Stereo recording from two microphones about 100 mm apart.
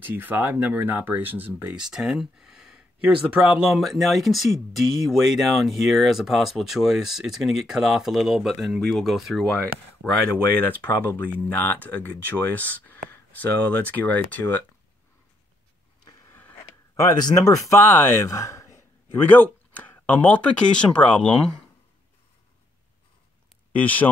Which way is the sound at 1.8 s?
5° right (ahead or behind).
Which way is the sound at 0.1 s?
20° right (ahead or behind).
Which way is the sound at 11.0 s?
20° left (ahead or behind).